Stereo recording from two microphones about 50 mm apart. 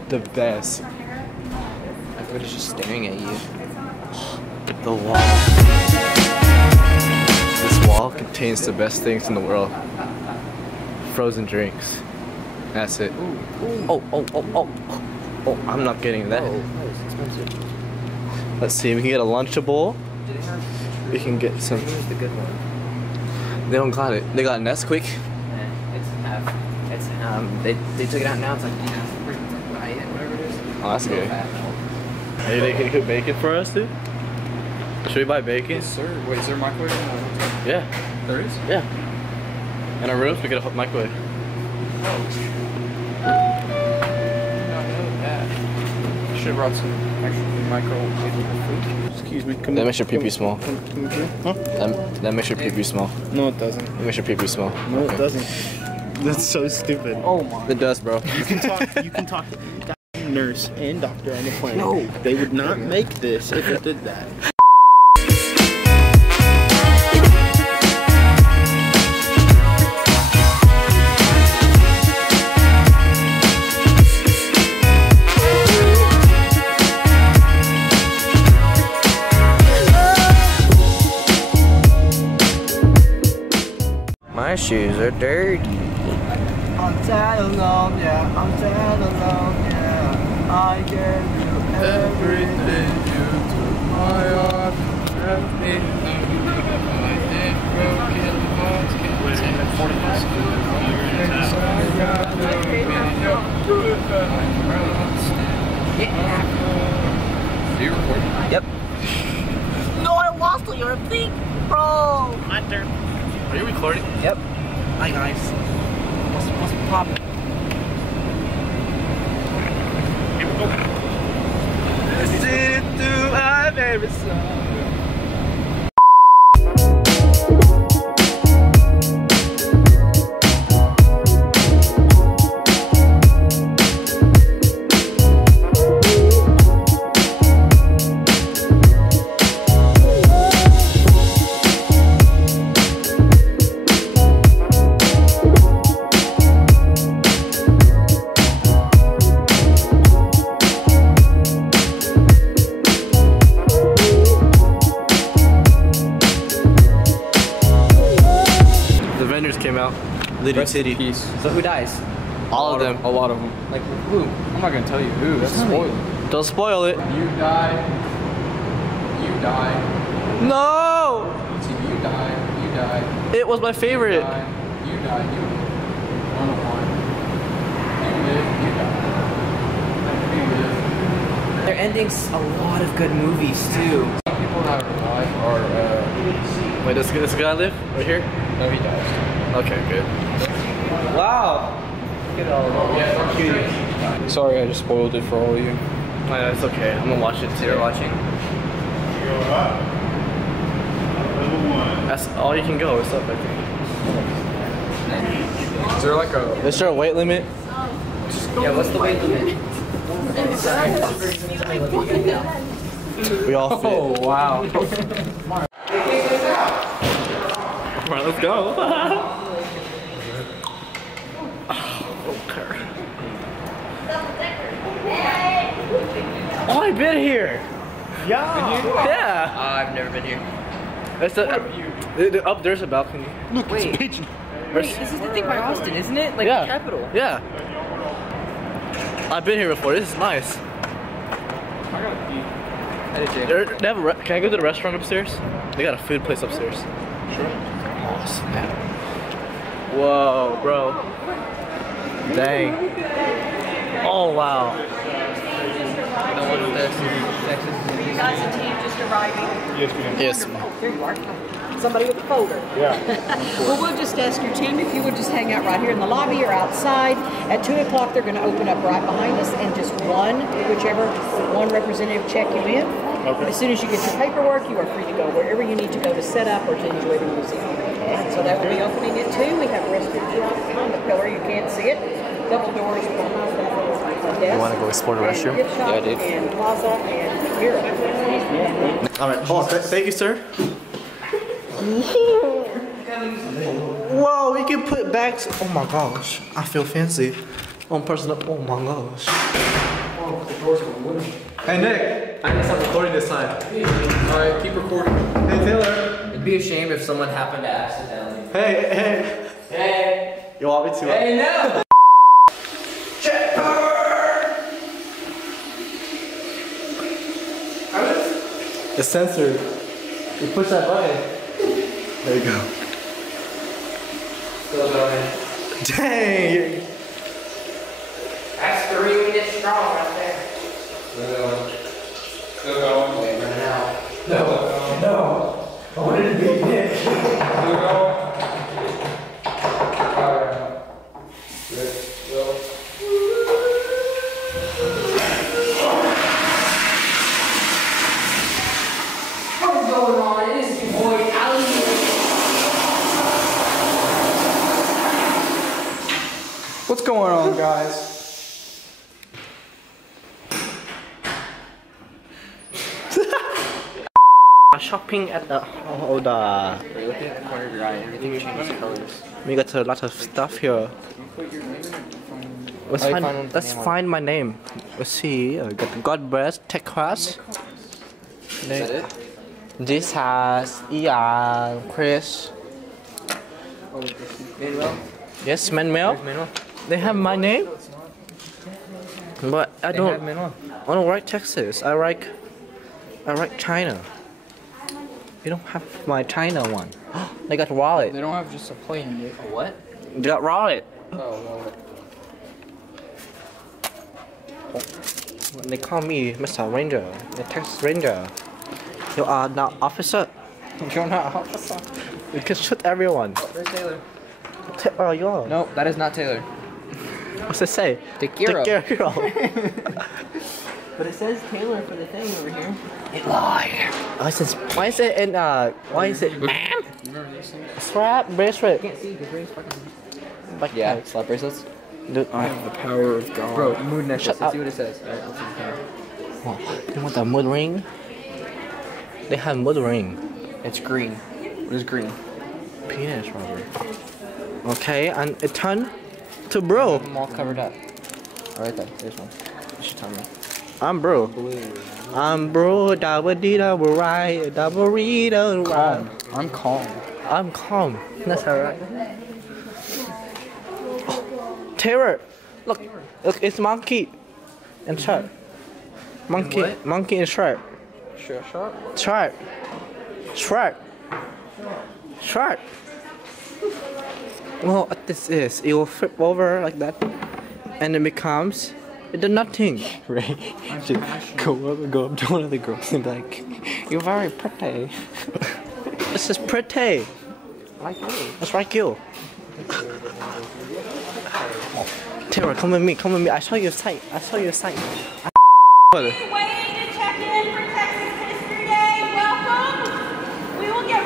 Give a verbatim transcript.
The best. Everybody's just staring at you. The wall. This wall contains the best things in the world. Frozen drinks. That's it. Ooh, ooh. Oh, oh, oh, oh. Oh, I'm not getting that. Oh, that is expensive. Let's see, we can get a Lunchable. We can get some. Here's the good one. They don't got it. They got Nesquik. Yeah, it's half. It's um. They they took it out now. It's like half diet, whatever it is. Oh, that's good. Hey, they can cook bacon for us, dude. Should we buy bacon? Yes, sir. Wait, is there a microwave? Yeah. There is. Yeah. In our rooms, we get a microwave. Oh. Should have brought some extra microwavable food. Excuse me. That makes your pee pee small. Come, come, come huh? That, that makes your pee pee small. No, it doesn't. It makes your pee pee small. No, okay. It doesn't. That's so stupid. Oh my. It does, bro. You can talk. You can talk to nurse and doctor on the planet. No, they would not make this if it did that. My shoes are dirty. I'm sad alone, yeah. I'm sad alone, yeah. I gave you everything. You took my heart, left me I did broken hearts. Can't forty-five. Yeah. Do you record? Yep. No, I lost all your thing, bro. My turn. Are you recording? Yep. Hi guys. What's what's poppin'? Here we go. Listen to my favorite song. Came out. Liddy Titty. Peace. So who dies? All, All of them. them. A lot of them. Like who? I'm not gonna tell you who. That's spoiled. Don't spoil it. You die. You die. No. You die. You die. It was my favorite. You die. You die. You live. One of one. You live. You die. You live. Their endings a lot of good movies too. People that are alive are. Uh, Wait, does this guy live right here? No, he dies. Okay, good. Wow! Look at all of them. Sorry, I just spoiled it for all of you. Uh, it's okay. I'm gonna watch it too. You're watching. That's all you can go. It's up, I think. Is there like a... Is there a weight limit? Yeah, what's the weight limit? We all fit. Oh, wow. Alright, let's go. Oh, I've been here. Yeah. Yeah. Uh, I've never been here. That's the, up there's a balcony. Look, wait, it's a pigeon. Wait, this is the thing by Austin, isn't it? Like yeah. The capital. Yeah. I've been here before. This is nice. I gotta eat. They're, they have a can I go to the restaurant upstairs? They got a food place upstairs. Sure. Oh snap. Whoa, bro. Dang. Oh, wow. The one with the Texas. You guys, the team just arriving. Yes, ma'am. Yes, ma'am. Oh, there you are. Somebody with a folder. Yeah. Well, we'll just ask your team if you would just hang out right here in the lobby or outside. At two o'clock, they're going to open up right behind us, and just one, whichever one representative check you in. Okay. As soon as you get your paperwork, you are free to go wherever you need to go to set up or to enjoy the museum. So that will be opening at two. We have restrooms on the pillar. You can't see it. Double doors behind that desk. You want to go explore the restroom? Yeah, I did. And plaza and here. All right. Oh, th thank you, sir. Whoa, we can put bags. Oh my gosh, I feel fancy. One person up. Oh my gosh. Oh, the doors are wooden. Hey Nick, I need to stop recording this time. Alright, keep recording. Hey Taylor. It'd be a shame if someone happened to accidentally. Hey, hey. Hey. You want me to? Hey, no! Check power! It's censored. You push that button. There you go. Still going. Dang! That's three minutes strong right there. Still going. Still going. Wait, running out. No, no. I wanted to be Nick. Still going. Alright. Good. Go. What's going on? It is your boy, Alan. What's going on, guys? Shopping at the oh the. We're looking at the corner of your eye. Everything changes colors. We got a lot of stuff here. Let's find. find let's find my name. Let's see. I got the God Bless Tech Class. Is that it? This has Ian, Chris. Manuel. Yes, Manuel. They have my name. But I don't. I don't like Texas. I like. I like China. They don't have my China one. They got a wallet. They don't have just a plain. A what? They got wallet. Oh, wallet. Oh. They call me Mister Ranger, the Texas Ranger. You are not officer. You're not officer. You can shoot everyone. Where's Taylor? Ta oh, you are. No, that is not Taylor. What's it say? The hero. The hero. But it says Taylor for the thing over here. It lied. Oh, it says, why is it in, uh, why is it, man? Strap bracelet. I can't see because Ray's fucking. Like, yeah, like, slap bracelets. Dude, I have the power of God. Bro, mood necklace. Shut let's up. See what it says. Alright, let's see the power. Oh, you want the mood ring? They have mood ring. It's green. What is green? Penis rubber. Okay, and it turned to bro. I have them all covered up. Alright then, there's one. You should tell me. I'm bro. Blue. I'm bro. Double D double right. Double read right. I'm calm. I'm calm. That's alright. Oh, Taylor, look, look, it's monkey and shark. Monkey, what? Monkey and shark. Sure, shark. Shark. Shark. Shark. Well, what this is, it will flip over like that, and it becomes. It did nothing. Ray, just go up, go up to one of the girls and be like, you're very pretty. This is pretty. Like you. That's like you. Taylor, come with me, come with me. I saw your site. I saw your site. I waiting to check in for Texas History Day. Welcome. We will get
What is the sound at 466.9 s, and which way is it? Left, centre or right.
Speech, centre.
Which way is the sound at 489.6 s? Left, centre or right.
Right.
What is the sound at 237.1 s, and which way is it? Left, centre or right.
A man's voice, centre.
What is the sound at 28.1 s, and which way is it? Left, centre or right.
A man's voice, centre.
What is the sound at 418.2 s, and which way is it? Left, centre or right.
Speech, left.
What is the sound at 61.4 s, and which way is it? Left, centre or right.
Speech, right.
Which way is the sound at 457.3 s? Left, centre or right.
Right.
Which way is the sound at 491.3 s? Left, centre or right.
Left.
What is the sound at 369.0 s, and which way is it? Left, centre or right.
Speech, centre.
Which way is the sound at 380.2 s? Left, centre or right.
Centre.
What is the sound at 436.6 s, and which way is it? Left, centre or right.
Speech, centre.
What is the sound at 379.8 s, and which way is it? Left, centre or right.
Speech, centre.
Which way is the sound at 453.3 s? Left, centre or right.
Right.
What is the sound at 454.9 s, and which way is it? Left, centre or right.
Speech, right.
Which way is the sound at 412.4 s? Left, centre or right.
Right.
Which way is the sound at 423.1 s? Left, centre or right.
Left.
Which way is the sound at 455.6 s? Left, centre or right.
Left.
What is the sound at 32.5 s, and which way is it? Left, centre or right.
A man's voice, centre.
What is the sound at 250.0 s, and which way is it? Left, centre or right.
Speech, centre.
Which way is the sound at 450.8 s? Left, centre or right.
Centre.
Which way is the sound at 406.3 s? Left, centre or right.
Centre.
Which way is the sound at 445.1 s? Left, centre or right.
Centre.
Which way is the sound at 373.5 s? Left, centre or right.
Right.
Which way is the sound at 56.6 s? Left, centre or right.
Right.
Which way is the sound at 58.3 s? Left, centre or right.
Left.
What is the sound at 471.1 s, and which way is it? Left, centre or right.
Speech, centre.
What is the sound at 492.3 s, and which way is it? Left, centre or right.
Speech, right.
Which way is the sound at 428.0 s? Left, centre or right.
Right.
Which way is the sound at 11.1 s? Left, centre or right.
Left.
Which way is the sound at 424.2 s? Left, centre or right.
Right.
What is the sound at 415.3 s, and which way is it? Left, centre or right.
Speech, centre.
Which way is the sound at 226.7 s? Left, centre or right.
Centre.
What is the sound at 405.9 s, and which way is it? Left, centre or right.
Speech, centre.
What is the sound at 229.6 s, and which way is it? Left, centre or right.
Speech, left.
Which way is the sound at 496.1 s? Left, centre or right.
Centre.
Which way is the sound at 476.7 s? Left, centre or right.
Centre.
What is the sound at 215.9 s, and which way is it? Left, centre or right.
Music, centre.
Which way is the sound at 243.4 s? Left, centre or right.
Centre.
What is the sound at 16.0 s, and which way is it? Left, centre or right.
Speech, centre.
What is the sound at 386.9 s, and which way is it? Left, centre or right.
Speech, right.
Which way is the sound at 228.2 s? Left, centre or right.
Left.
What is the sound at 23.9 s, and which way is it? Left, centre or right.
Speech, centre.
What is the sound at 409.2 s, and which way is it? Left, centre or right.
Speech, centre.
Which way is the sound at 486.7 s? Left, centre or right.
Right.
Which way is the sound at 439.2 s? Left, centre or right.
Centre.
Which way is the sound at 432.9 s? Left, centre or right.
Centre.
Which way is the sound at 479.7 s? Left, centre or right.
Centre.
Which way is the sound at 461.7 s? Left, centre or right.
Right.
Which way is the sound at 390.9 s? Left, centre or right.
Right.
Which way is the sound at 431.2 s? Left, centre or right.
Centre.